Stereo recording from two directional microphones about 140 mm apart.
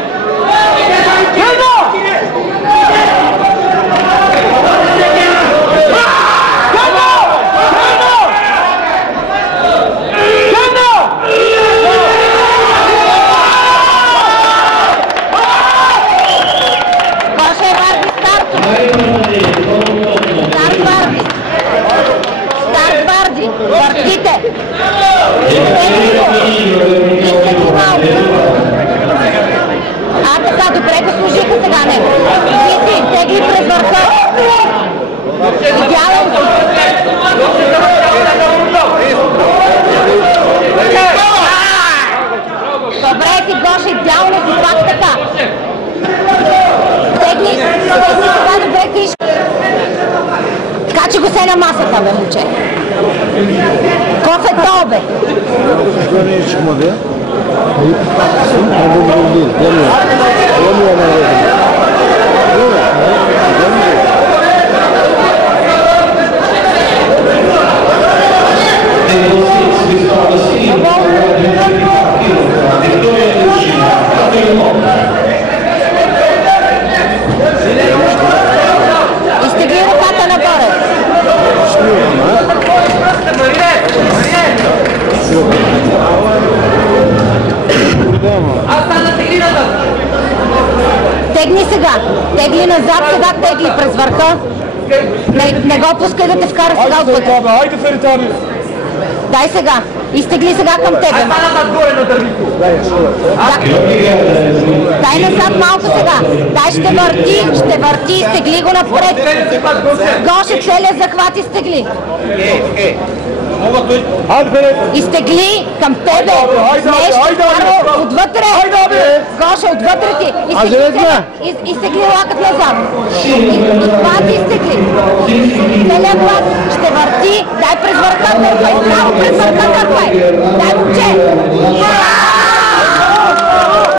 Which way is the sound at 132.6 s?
25° right (ahead or behind).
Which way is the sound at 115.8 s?
35° right (ahead or behind).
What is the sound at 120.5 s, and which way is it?
Speech, 40° right (ahead or behind).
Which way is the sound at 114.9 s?
15° right (ahead or behind).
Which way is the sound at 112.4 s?
20° right (ahead or behind).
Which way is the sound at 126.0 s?
30° right (ahead or behind).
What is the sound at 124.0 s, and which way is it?
A man's voice, 25° right (ahead or behind).